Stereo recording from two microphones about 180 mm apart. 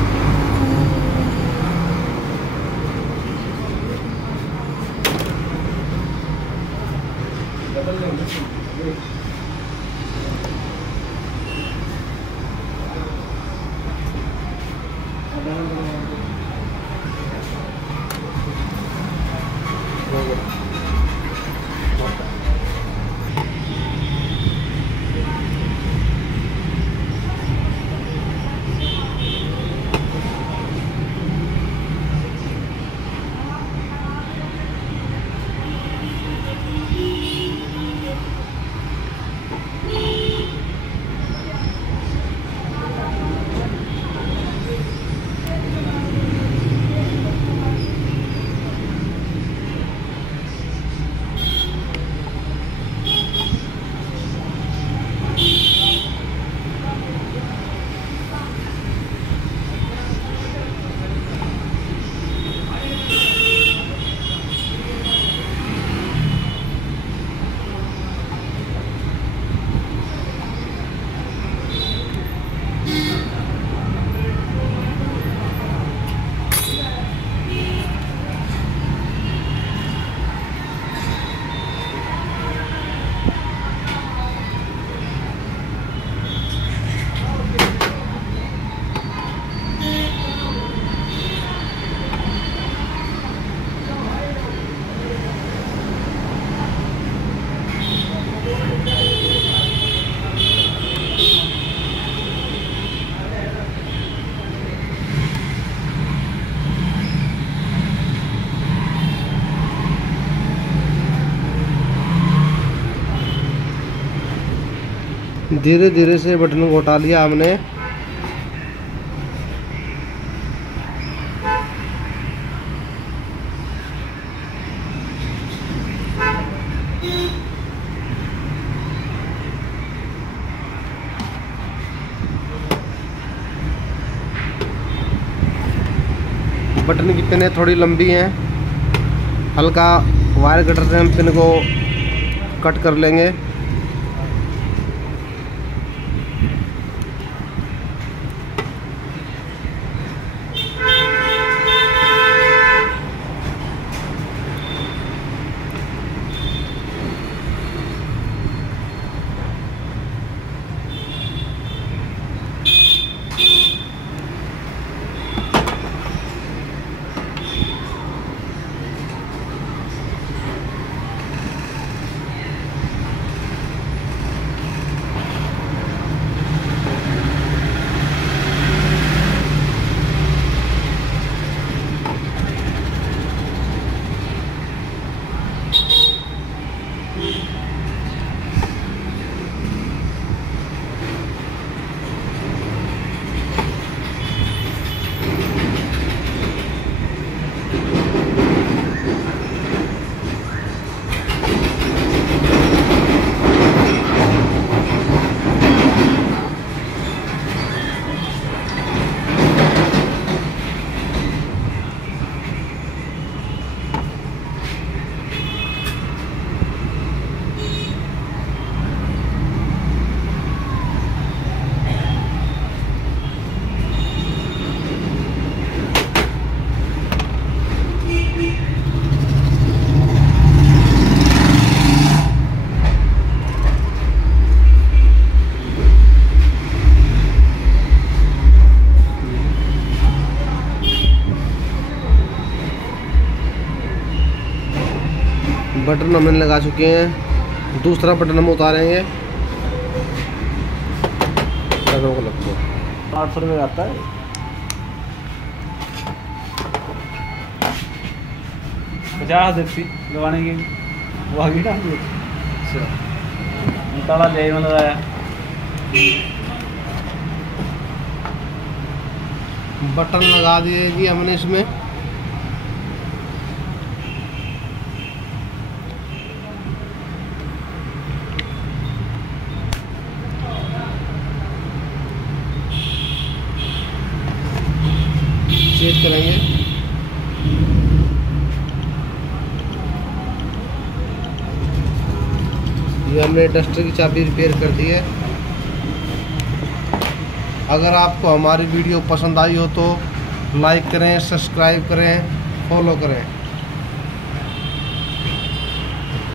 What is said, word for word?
धीरे धीरे से बटन को उठा लिया हमने। बटन की पिनें थोड़ी लंबी हैं, हल्का वायर कटर से हम पिन को कट कर लेंगे। बटन हमने लगा चुके हैं, दूसरा बटन हम उतारेंगे। आठ सौ रुपये आता है। पचास देती लगाने की वो आगे ना ताला ले में लगाया। बटन लगा दिए जी हमने इसमें। चेक करेंगे। ये हमने डस्टर की चाबी रिपेयर कर दी है। अगर आपको हमारी वीडियो पसंद आई हो तो लाइक करें, सब्सक्राइब करें, फॉलो करें।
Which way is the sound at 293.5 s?
65° left (ahead or behind).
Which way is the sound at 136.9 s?
30° left (ahead or behind).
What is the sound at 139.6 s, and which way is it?
Speech, 30° left (ahead or behind).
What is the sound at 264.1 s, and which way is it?
Speech, 5° right (ahead or behind).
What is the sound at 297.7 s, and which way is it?
A man's voice, 50° left (ahead or behind).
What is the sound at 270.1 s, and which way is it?
Speech, 45° left (ahead or behind).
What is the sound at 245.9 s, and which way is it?
Speech, 35° left (ahead or behind).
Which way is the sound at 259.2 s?
5° right (ahead or behind).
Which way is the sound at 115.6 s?
35° left (ahead or behind).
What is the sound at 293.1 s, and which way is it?
Speech, 40° left (ahead or behind).